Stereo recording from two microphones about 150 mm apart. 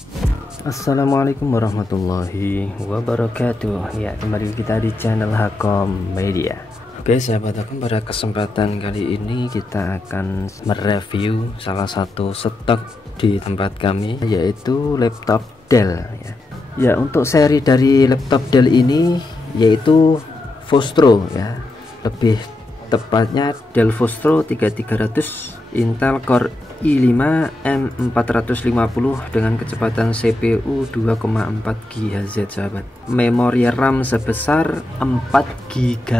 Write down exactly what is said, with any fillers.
Assalamualaikum warahmatullahi wabarakatuh. Ya, kembali kita di channel Hakom Media. Oke sahabat Hakom, pada kesempatan kali ini kita akan mereview salah satu stok di tempat kami, yaitu laptop Dell ya. Ya, untuk seri dari laptop Dell ini yaitu Vostro ya, lebih tepatnya Dell Vostro tiga tiga ratus Intel Core i lima M empat lima nol dengan kecepatan C P U dua koma empat gigahertz sahabat, memori RAM sebesar empat giga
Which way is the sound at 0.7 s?
20° left (ahead or behind).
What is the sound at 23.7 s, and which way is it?
Speech, 10° left (ahead or behind).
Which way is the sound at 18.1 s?
30° left (ahead or behind).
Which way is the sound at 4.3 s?
20° left (ahead or behind).